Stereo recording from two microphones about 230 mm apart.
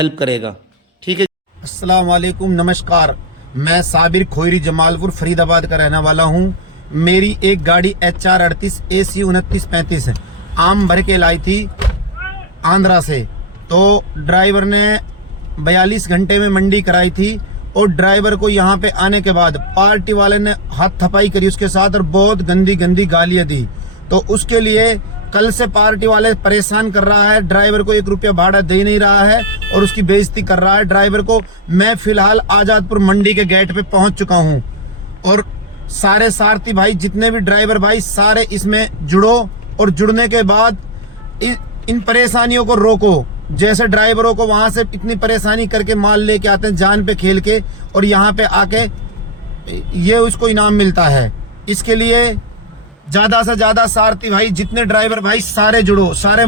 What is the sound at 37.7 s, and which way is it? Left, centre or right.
A man's voice, centre.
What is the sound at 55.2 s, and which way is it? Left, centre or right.
A man's voice, centre.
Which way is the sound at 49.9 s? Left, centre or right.
Centre.